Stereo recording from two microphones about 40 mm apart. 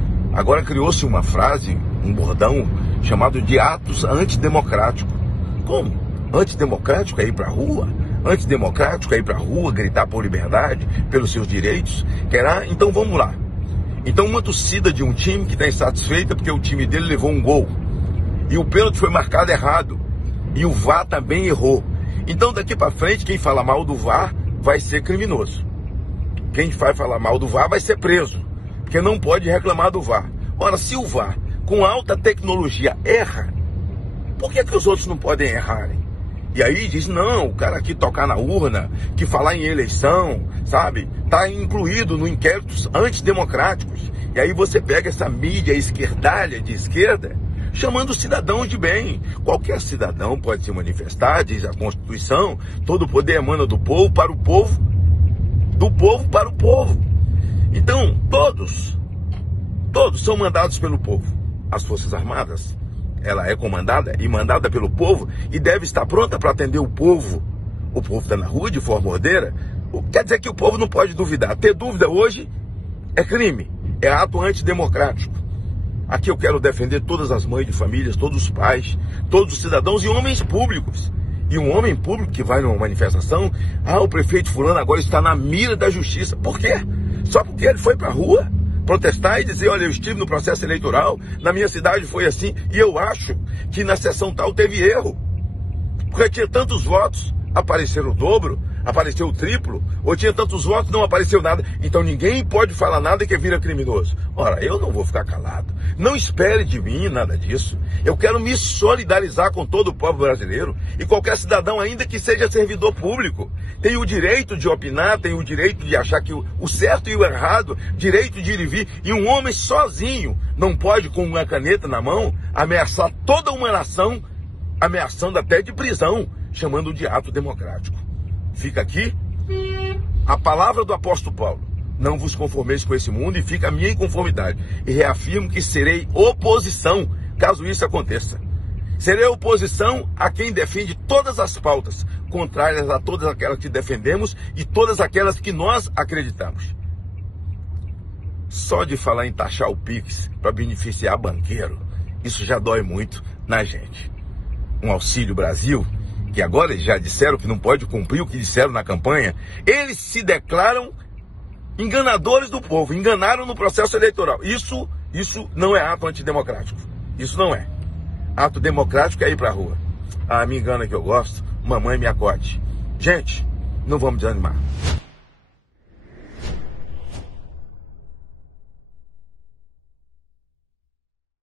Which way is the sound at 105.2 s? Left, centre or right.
Right.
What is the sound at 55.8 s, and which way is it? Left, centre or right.
Speech, right.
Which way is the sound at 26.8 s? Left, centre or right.
Right.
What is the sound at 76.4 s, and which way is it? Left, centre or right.
Speech, right.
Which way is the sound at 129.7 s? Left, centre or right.
Left.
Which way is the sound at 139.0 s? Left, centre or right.
Right.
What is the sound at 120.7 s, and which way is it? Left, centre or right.
Speech, right.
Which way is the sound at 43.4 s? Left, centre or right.
Right.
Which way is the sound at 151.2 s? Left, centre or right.
Right.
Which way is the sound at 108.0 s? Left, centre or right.
Right.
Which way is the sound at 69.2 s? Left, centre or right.
Right.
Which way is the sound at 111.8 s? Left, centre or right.
Centre.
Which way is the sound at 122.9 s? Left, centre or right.
Right.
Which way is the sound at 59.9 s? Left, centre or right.
Right.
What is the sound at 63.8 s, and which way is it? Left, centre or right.
Speech, right.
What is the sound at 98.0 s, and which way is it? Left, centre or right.
Speech, centre.